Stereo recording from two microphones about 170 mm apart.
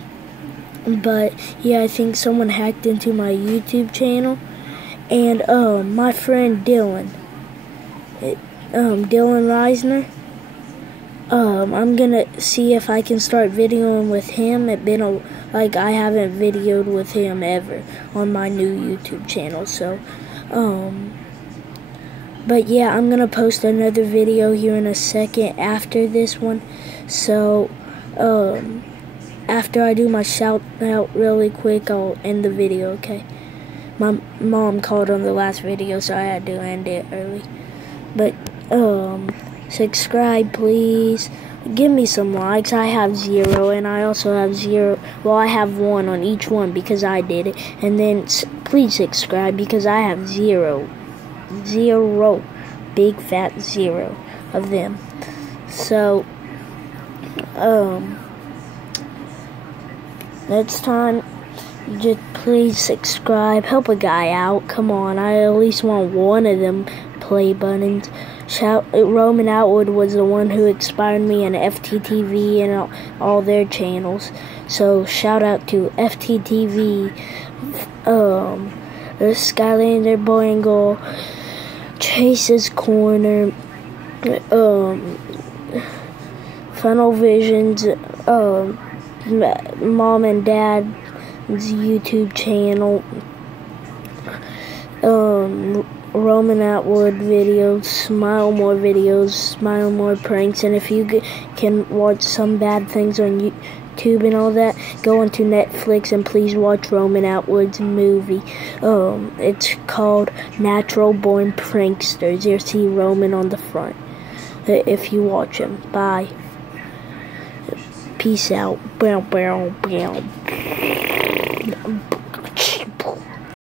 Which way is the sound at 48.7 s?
25° right (ahead or behind).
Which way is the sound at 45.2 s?
5° left (ahead or behind).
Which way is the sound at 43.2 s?
5° right (ahead or behind).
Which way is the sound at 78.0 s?
5° left (ahead or behind).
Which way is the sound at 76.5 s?
5° left (ahead or behind).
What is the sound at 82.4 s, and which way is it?
Speech, centre (ahead or behind).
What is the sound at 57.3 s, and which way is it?
Speech, 5° left (ahead or behind).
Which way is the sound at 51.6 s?
5° left (ahead or behind).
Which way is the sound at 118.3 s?
Centre (ahead or behind).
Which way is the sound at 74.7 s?
Centre (ahead or behind).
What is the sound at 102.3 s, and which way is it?
Speech, 5° left (ahead or behind).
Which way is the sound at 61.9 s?
5° left (ahead or behind).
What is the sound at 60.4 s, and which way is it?
Speech, 10° left (ahead or behind).